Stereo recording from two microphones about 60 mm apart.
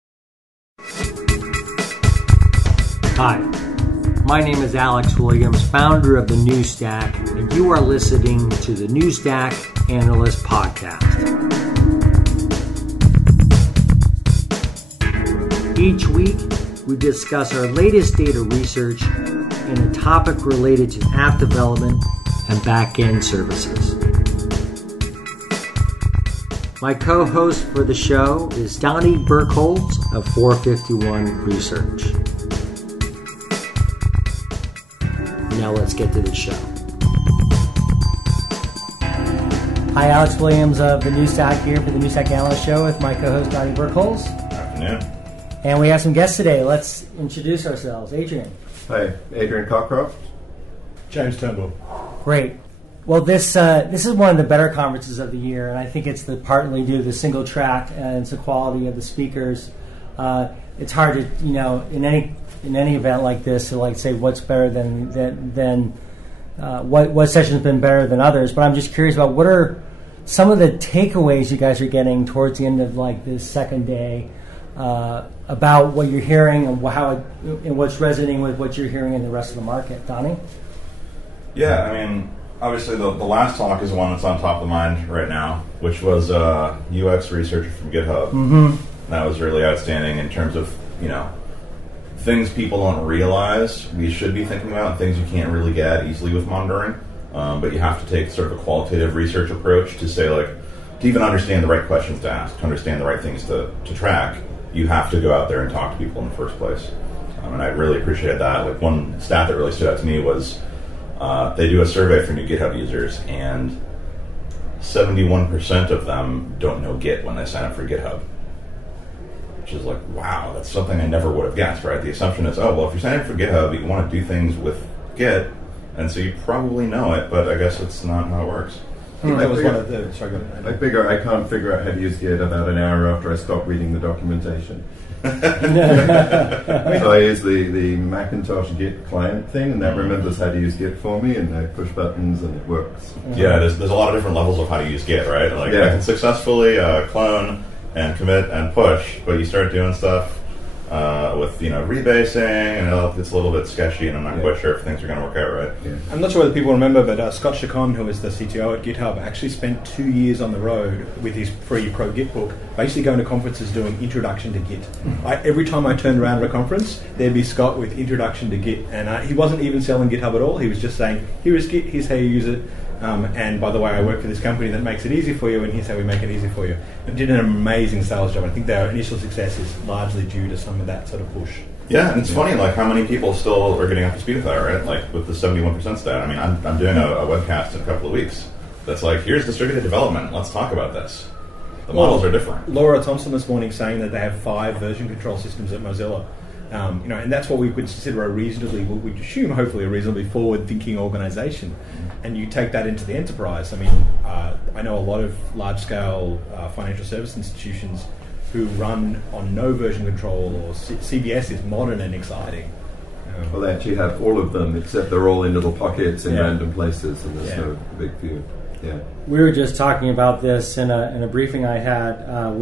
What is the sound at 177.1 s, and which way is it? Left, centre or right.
A man's voice, centre.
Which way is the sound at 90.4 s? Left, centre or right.
Centre.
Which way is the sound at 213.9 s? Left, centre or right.
Centre.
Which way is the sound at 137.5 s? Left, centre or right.
Centre.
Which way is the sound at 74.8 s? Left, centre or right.
Right.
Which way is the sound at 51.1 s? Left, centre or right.
Centre.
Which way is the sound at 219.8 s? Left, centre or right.
Right.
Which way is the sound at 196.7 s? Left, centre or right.
Centre.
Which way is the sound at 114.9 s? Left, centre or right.
Centre.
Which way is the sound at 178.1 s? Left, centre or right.
Centre.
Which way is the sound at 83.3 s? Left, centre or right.
Right.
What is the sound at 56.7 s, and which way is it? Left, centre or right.
Speech, right.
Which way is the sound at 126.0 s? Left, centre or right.
Centre.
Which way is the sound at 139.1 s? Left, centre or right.
Centre.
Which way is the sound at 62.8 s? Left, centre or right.
Right.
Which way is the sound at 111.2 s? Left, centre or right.
Centre.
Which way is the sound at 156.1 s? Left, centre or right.
Centre.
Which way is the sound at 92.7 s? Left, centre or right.
Centre.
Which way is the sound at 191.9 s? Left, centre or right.
Centre.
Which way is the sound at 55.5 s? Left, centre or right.
Right.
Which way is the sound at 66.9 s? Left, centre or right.
Right.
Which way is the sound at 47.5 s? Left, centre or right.
Right.